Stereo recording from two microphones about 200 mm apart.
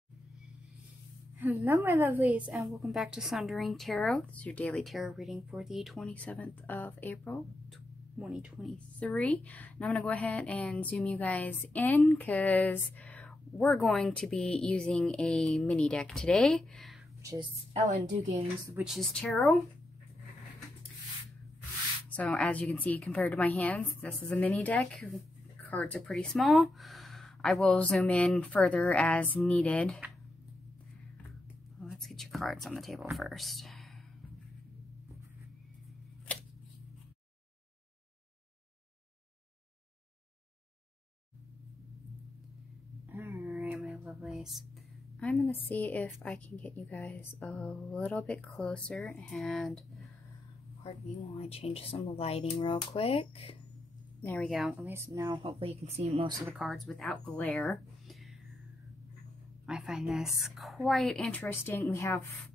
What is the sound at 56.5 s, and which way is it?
A woman's voice, centre (ahead or behind).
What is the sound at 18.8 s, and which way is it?
Speech, centre (ahead or behind).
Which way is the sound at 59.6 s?
5° right (ahead or behind).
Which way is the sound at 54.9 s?
15° right (ahead or behind).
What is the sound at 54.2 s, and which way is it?
A woman's voice, 5° left (ahead or behind).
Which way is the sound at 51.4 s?
30° left (ahead or behind).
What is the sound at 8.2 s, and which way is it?
Speech, 5° right (ahead or behind).